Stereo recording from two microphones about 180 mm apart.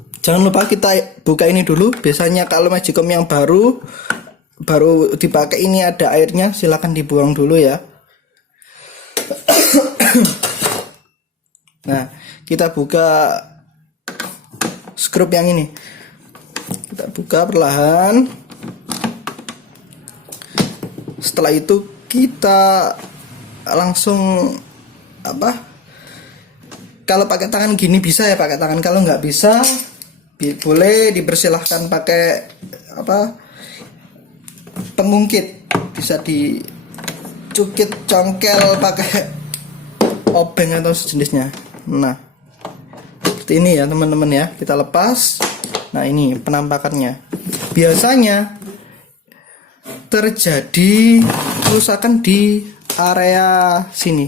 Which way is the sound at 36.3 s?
60° left (ahead or behind).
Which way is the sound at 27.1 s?
55° left (ahead or behind).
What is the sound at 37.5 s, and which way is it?
Speech, 65° left (ahead or behind).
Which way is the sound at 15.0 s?
55° left (ahead or behind).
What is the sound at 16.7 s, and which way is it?
Speech, 60° left (ahead or behind).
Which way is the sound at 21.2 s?
60° left (ahead or behind).